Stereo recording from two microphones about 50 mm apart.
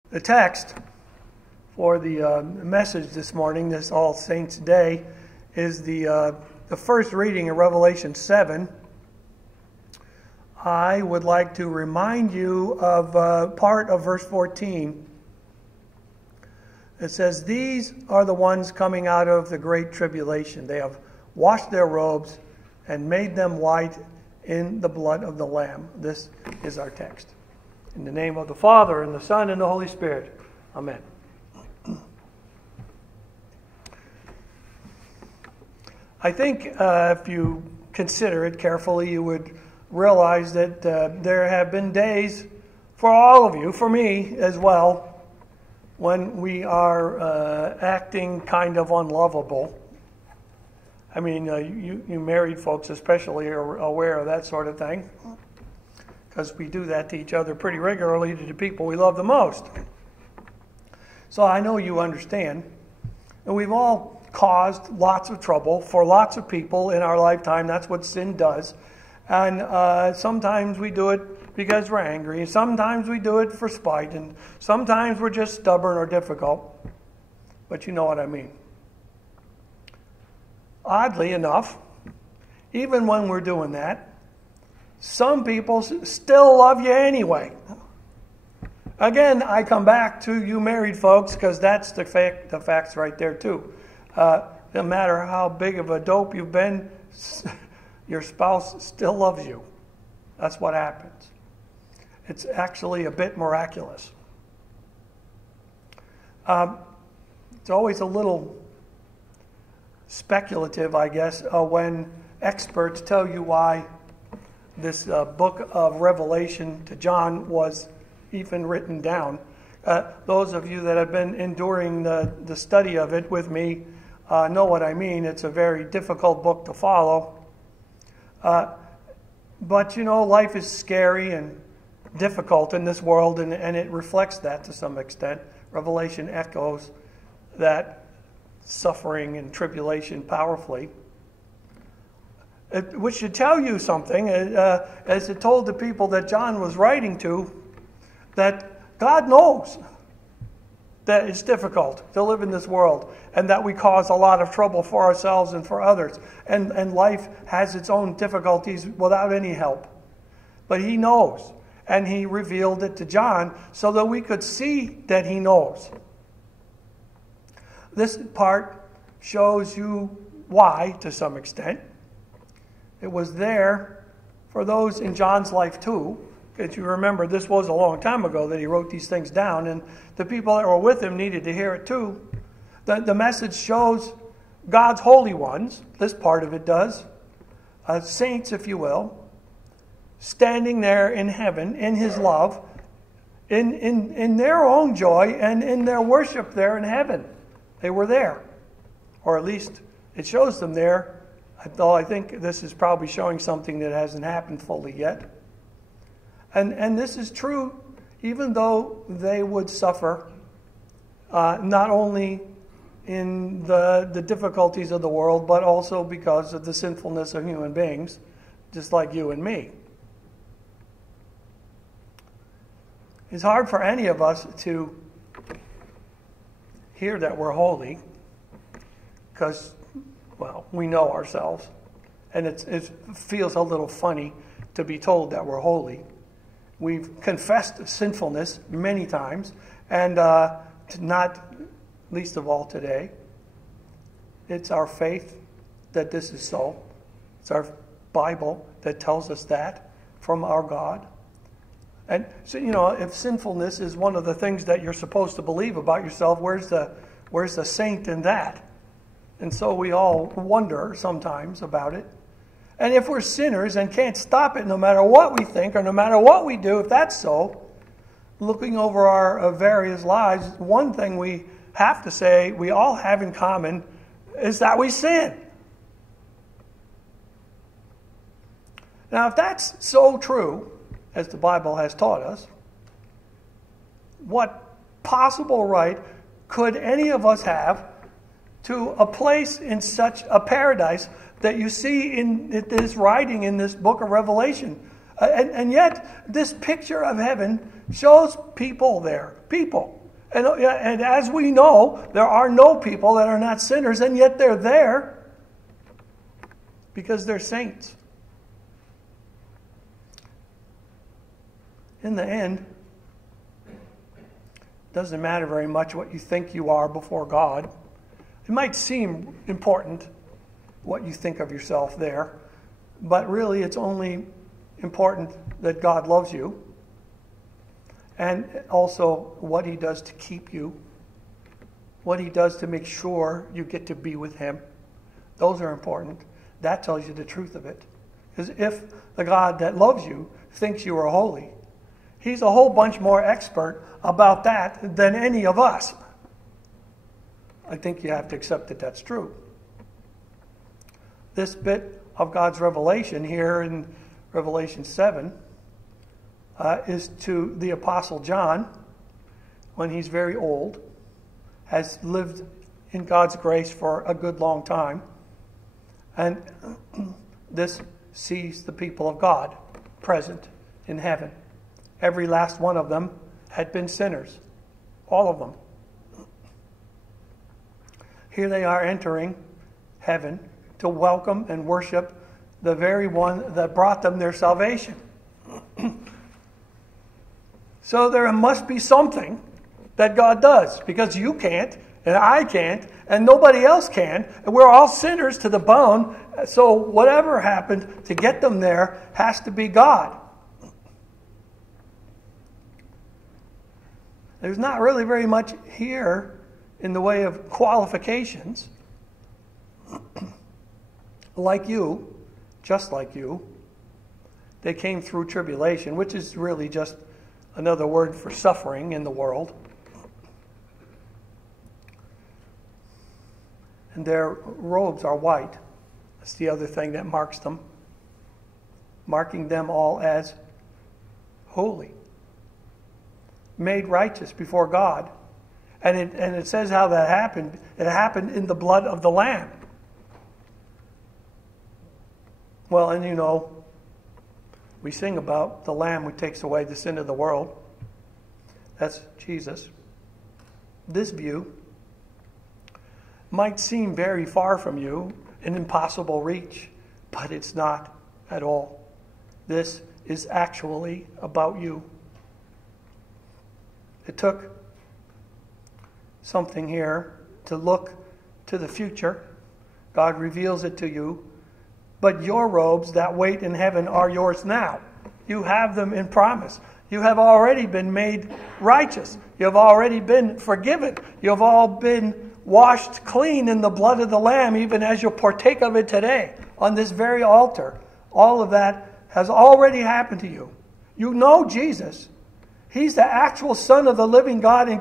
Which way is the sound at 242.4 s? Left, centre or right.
Centre.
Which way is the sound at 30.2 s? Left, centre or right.
Centre.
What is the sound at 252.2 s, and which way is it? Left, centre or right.
A man's voice, centre.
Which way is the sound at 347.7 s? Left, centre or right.
Left.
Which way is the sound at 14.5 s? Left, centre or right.
Centre.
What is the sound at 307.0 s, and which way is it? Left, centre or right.
Speech, left.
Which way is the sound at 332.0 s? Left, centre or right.
Left.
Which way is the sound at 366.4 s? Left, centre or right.
Centre.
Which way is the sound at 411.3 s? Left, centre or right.
Left.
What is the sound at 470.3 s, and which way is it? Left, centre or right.
A man's voice, left.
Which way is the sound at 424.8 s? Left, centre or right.
Left.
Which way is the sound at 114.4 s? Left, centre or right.
Left.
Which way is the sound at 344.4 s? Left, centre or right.
Centre.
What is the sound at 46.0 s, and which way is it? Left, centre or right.
A man's voice, centre.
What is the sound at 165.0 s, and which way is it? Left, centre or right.
A man's voice, centre.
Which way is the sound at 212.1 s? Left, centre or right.
Centre.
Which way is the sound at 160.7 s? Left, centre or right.
Centre.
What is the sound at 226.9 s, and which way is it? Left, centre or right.
A man's voice, centre.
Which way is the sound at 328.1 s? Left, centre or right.
Left.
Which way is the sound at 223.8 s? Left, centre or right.
Left.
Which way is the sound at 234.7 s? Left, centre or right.
Left.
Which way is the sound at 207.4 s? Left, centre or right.
Centre.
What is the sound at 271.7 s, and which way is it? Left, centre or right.
Speech, left.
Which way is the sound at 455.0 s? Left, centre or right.
Centre.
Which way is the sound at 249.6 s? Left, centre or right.
Centre.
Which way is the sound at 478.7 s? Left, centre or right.
Centre.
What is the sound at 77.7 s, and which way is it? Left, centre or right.
A man's voice, left.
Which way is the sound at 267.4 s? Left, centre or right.
Centre.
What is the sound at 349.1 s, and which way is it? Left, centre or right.
Speech, centre.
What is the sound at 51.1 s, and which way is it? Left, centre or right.
A man's voice, centre.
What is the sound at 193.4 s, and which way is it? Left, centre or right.
A man's voice, left.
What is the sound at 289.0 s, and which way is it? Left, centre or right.
A man's voice, left.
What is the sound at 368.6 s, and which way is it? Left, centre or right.
Speech, left.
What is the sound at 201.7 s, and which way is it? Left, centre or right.
A woman's voice, centre.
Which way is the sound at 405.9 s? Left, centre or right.
Centre.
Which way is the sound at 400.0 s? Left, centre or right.
Centre.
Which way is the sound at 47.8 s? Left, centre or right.
Left.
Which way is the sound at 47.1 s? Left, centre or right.
Left.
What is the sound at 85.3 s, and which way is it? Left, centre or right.
A man's voice, centre.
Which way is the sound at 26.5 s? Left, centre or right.
Centre.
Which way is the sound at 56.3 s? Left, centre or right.
Centre.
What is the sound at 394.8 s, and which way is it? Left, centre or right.
A woman's voice, left.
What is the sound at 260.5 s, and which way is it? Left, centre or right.
Speech, left.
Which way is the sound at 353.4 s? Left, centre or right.
Centre.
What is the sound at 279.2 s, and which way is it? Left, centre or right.
Speech, centre.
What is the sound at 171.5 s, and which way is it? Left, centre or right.
A man's voice, centre.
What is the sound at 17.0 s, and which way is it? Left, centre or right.
A man's voice, centre.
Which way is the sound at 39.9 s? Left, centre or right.
Centre.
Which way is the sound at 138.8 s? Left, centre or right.
Left.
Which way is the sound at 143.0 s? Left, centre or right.
Left.